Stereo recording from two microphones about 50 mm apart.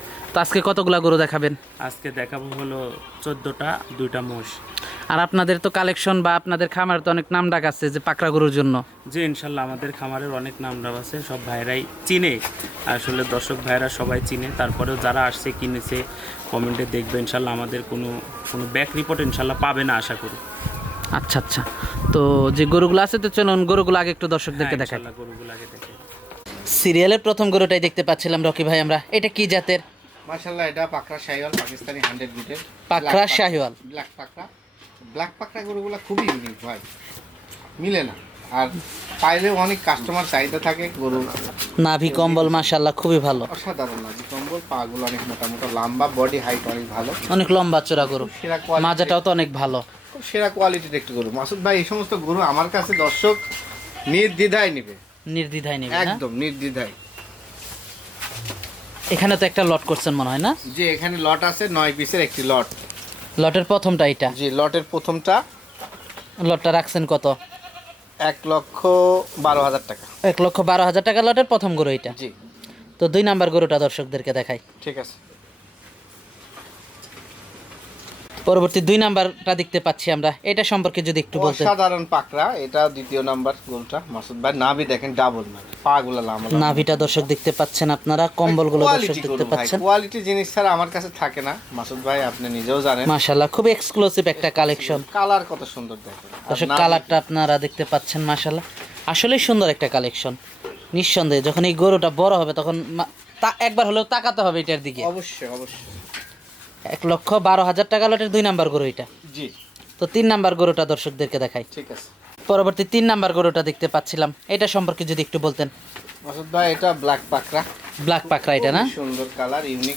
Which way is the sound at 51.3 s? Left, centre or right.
Right.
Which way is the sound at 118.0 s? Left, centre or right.
Centre.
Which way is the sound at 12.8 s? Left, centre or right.
Right.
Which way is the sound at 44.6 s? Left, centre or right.
Right.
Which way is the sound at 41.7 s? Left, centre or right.
Centre.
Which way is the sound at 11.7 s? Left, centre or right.
Centre.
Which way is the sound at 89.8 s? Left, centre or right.
Centre.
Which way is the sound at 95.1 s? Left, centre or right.
Centre.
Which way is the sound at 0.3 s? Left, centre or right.
Centre.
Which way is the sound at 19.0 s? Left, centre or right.
Right.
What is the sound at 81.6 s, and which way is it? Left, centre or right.
Speech, centre.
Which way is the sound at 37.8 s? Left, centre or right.
Centre.